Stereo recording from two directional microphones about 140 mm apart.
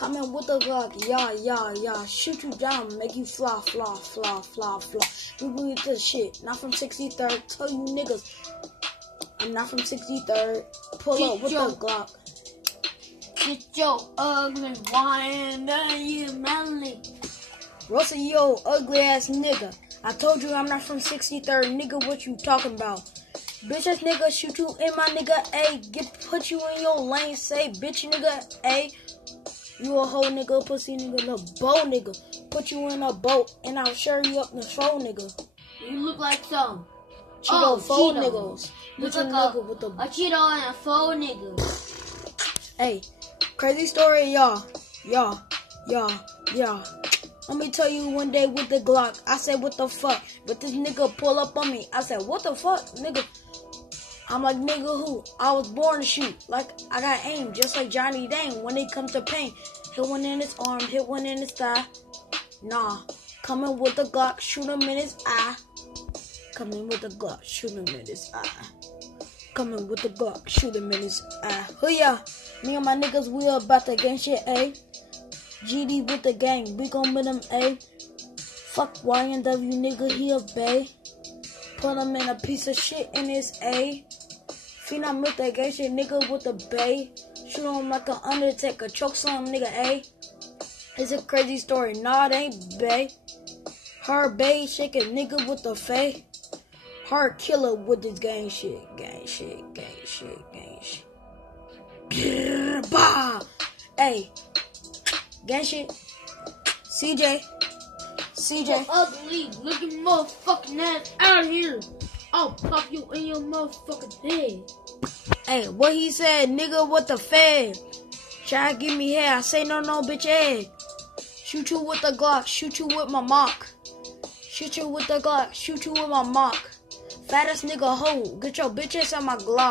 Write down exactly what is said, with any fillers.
Coming with a Glock, yeah, yeah, yeah. Shoot you down, make you fly, fly, fly, fly, fly. We believe this shit. Not from sixty-third. Tell you niggas, I'm not from sixty-third. Pull Get up with your, the Glock. Get your ugly wine down, you manly. Russell, yo, ugly ass nigga. I told you I'm not from sixty-third, nigga. What you talking about? Bitch ass nigga, shoot you in my nigga, A. Get put you in your lane, say bitch nigga, A. You a hoe nigga, pussy nigga, little bow nigga. Put you in a boat and I'll share you up in the phone nigga. You look like some Cheeto oh, phone niggas. Look like a, nigga with the a Cheeto and a phone nigga. Hey, crazy story, y'all, y'all, y'all, y'all. Let me tell you one day with the Glock, I said what the fuck, but this nigga pull up on me. I said what the fuck, nigga. I'm like, nigga who? I was born to shoot. Like, I got aim, just like Johnny Dang. When it comes to pain, hit one in his arm, hit one in his thigh. Nah, coming with the Glock, shoot him in his eye. Coming with the Glock, shoot him in his eye. Coming with the Glock, shoot him in his eye. Hoo-yah, me and my niggas, we about to gang shit, A. G D with the gang, we gon' meet him, A. Fuck Y N W, nigga, he a bae. Put him in a piece of shit in his A. Phenom with that gay shit, nigga with the bay. Shoot him like an Undertaker, choke some nigga, A. It's a crazy story, nah, it ain't bay. Her bay, shake a nigga with the fay. Her killer with this gang shit, gang shit, gang shit, gang shit. Bah! Hey, gang shit. C J. C J. Ugly looking motherfucking ass out here. I'll pop you in your motherfucking head. Hey, what he said, nigga, what the fed? Try to give me hair. I say no, no, bitch, head. Shoot you with the Glock. Shoot you with my mock. Shoot you with the Glock. Shoot you with my mock. Fattest nigga hoe. Get your bitch ass on my Glock.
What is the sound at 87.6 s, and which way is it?
Speech, 35° left (ahead or behind).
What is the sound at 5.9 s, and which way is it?
Speech, 25° left (ahead or behind).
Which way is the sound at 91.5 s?
20° left (ahead or behind).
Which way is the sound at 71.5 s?
20° left (ahead or behind).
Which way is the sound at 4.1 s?
35° left (ahead or behind).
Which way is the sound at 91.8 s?
30° left (ahead or behind).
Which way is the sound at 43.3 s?
30° left (ahead or behind).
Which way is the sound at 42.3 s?
25° left (ahead or behind).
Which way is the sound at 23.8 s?
15° left (ahead or behind).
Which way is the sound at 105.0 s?
5° left (ahead or behind).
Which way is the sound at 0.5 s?
25° left (ahead or behind).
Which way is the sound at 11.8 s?
25° left (ahead or behind).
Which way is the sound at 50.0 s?
40° left (ahead or behind).